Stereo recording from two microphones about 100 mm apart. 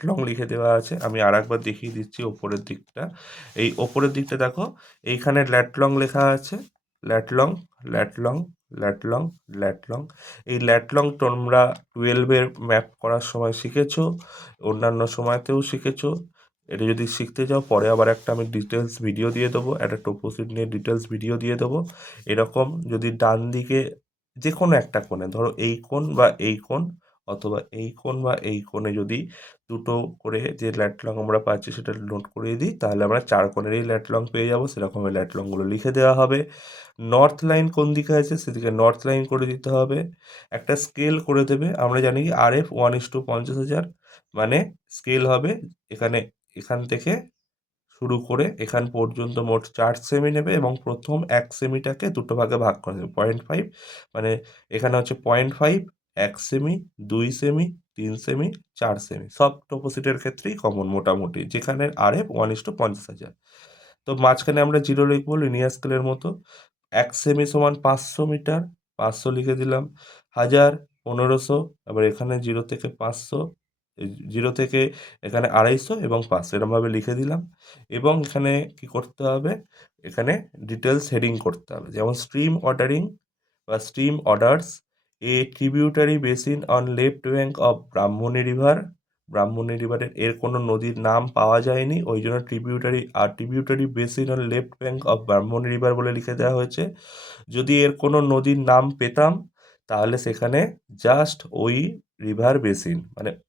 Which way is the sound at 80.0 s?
30° left (ahead or behind).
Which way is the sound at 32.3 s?
40° left (ahead or behind).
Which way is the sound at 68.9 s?
45° left (ahead or behind).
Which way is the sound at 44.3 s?
50° left (ahead or behind).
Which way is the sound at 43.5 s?
25° left (ahead or behind).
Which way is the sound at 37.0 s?
50° left (ahead or behind).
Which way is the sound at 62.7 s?
30° left (ahead or behind).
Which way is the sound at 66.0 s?
50° left (ahead or behind).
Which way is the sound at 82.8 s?
35° left (ahead or behind).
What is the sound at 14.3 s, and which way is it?
Speech, 35° left (ahead or behind).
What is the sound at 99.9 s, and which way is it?
Speech, 40° left (ahead or behind).